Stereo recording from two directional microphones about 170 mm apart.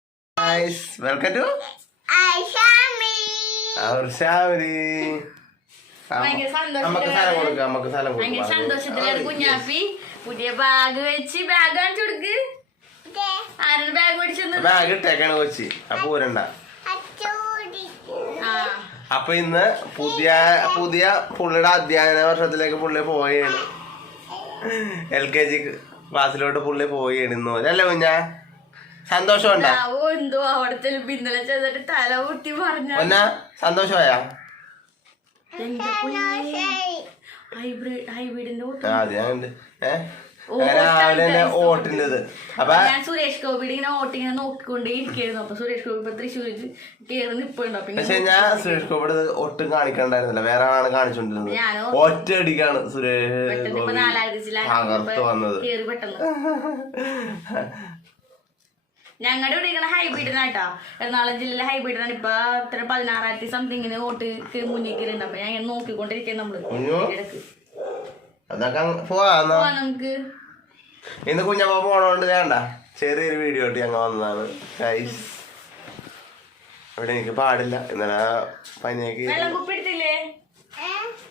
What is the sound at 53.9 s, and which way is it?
A woman's voice, 15° right (ahead or behind).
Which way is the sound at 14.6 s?
20° left (ahead or behind).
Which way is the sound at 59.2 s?
20° right (ahead or behind).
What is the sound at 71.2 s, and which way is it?
Speech, 15° left (ahead or behind).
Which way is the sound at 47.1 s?
15° right (ahead or behind).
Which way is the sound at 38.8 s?
15° left (ahead or behind).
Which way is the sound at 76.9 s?
15° left (ahead or behind).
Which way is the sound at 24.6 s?
10° left (ahead or behind).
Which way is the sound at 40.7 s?
15° left (ahead or behind).